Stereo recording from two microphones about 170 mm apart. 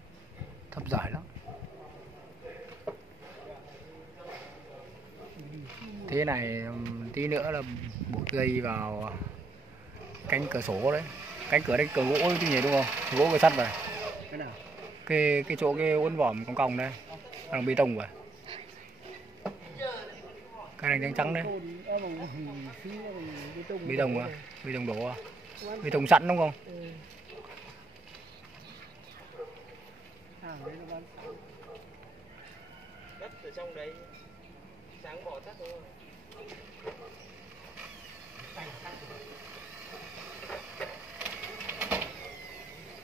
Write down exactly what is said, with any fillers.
thấp giải lắm. Thế này tí nữa là buộc dây vào cánh cửa sổ đấy. Cánh cửa đấy cửa gỗ chứ nhỉ, đúng không? Gỗ cửa sắt vậy. Cái nào? Cái cái chỗ cái uốn vòm cong cong đây. Bằng bê tông vậy. Cái này trắng trắng đấy. Bê tông à? Bê tông đổ à? Bê tông sẵn đúng không? Đất ở trong đấy sáng bỏ sắt đúng không?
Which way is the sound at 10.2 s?
10° right (ahead or behind).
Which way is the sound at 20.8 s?
5° right (ahead or behind).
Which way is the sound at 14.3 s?
60° right (ahead or behind).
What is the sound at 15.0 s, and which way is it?
Speech, 10° right (ahead or behind).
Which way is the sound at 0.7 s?
10° right (ahead or behind).